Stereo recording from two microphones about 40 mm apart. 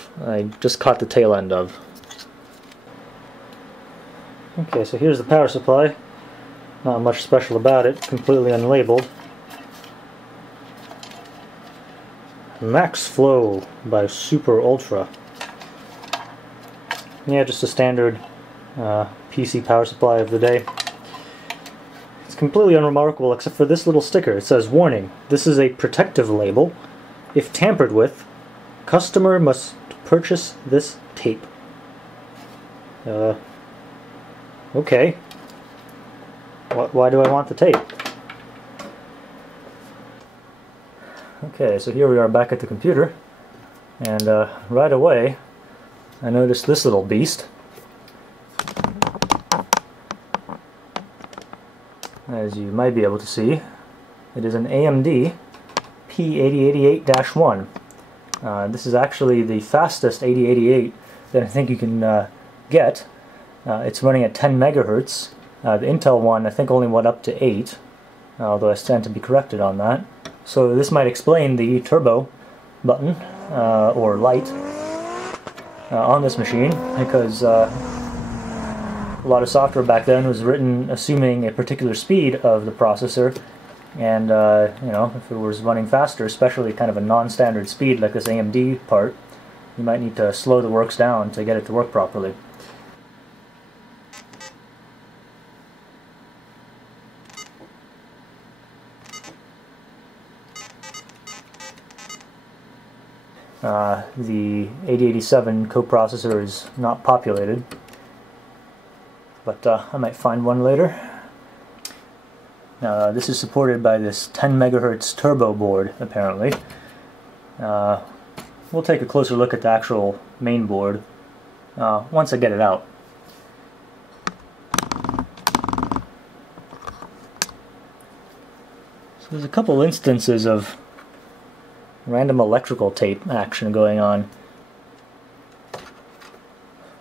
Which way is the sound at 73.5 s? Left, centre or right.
Right.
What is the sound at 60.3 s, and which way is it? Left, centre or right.
Speech, right.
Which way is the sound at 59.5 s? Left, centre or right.
Right.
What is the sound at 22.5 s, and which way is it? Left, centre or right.
Speech, right.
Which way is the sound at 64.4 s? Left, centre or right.
Right.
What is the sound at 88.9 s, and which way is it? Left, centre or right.
Speech, right.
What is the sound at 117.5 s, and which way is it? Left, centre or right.
Speech, right.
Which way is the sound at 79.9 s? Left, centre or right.
Right.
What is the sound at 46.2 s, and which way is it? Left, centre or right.
Speech, right.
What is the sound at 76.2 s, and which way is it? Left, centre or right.
Speech, right.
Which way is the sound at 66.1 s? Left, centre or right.
Right.